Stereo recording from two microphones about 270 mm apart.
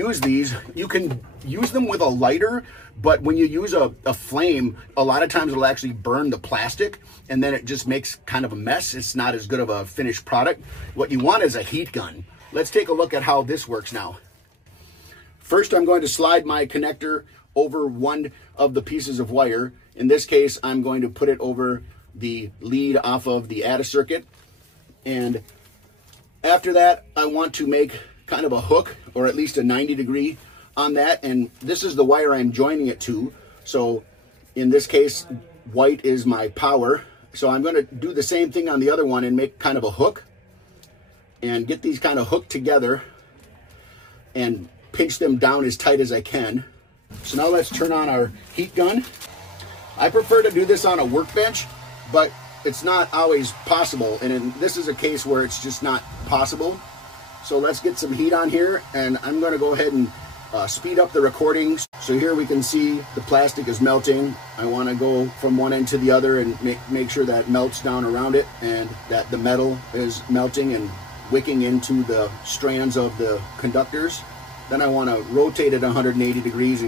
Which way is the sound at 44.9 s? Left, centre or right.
Centre.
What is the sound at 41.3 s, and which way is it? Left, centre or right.
Speech, centre.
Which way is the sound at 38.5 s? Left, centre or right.
Centre.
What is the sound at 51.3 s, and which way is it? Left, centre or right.
Speech, centre.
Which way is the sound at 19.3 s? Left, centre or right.
Centre.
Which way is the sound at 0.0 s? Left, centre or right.
Centre.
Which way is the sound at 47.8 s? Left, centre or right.
Left.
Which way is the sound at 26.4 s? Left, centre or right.
Left.